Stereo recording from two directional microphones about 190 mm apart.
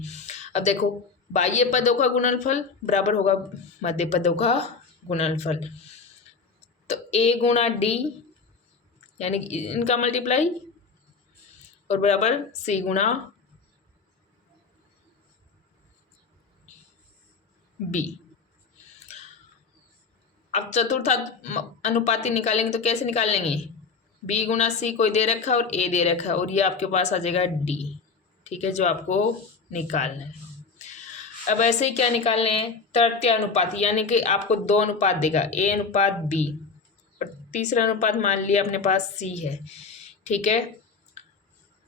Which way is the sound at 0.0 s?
35° left (ahead or behind).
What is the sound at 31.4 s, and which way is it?
Speech, 40° left (ahead or behind).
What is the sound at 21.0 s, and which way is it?
Speech, 40° left (ahead or behind).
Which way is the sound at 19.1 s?
35° left (ahead or behind).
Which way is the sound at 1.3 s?
40° left (ahead or behind).